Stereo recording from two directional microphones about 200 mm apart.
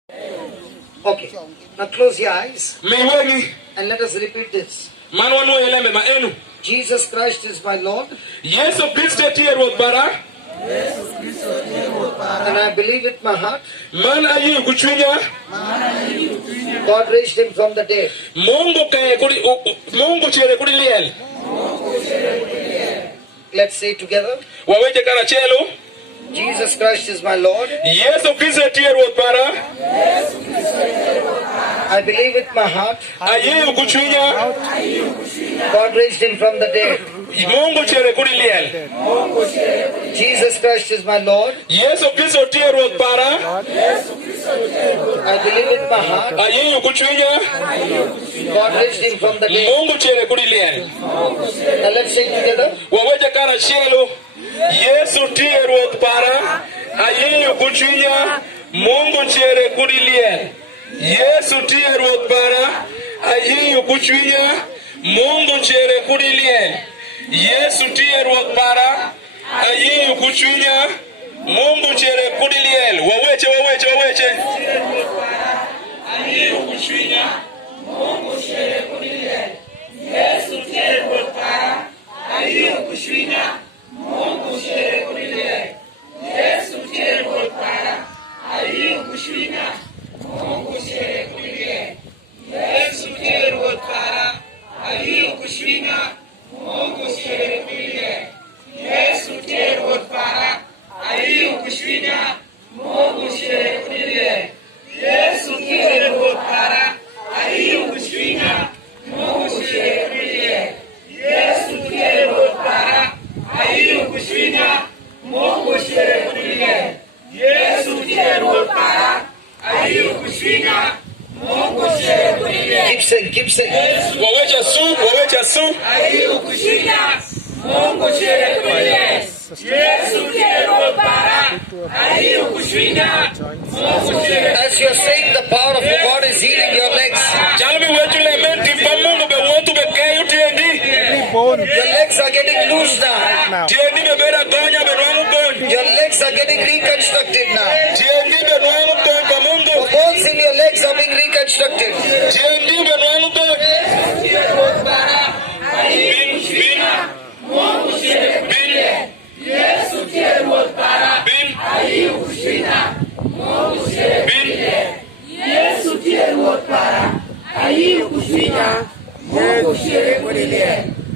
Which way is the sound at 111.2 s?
45° right (ahead or behind).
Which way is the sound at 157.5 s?
45° right (ahead or behind).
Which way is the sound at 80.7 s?
35° left (ahead or behind).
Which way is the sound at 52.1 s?
25° left (ahead or behind).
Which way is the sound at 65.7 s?
55° left (ahead or behind).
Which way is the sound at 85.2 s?
50° right (ahead or behind).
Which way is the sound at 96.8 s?
55° right (ahead or behind).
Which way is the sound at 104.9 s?
50° right (ahead or behind).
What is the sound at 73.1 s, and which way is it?
A man's voice, 40° left (ahead or behind).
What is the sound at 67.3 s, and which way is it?
A man's voice, 30° left (ahead or behind).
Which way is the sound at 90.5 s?
55° right (ahead or behind).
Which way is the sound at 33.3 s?
15° left (ahead or behind).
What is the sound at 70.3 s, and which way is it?
Speech, 55° left (ahead or behind).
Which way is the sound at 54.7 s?
40° left (ahead or behind).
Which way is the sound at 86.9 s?
50° right (ahead or behind).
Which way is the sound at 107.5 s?
45° right (ahead or behind).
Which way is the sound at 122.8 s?
40° right (ahead or behind).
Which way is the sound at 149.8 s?
15° right (ahead or behind).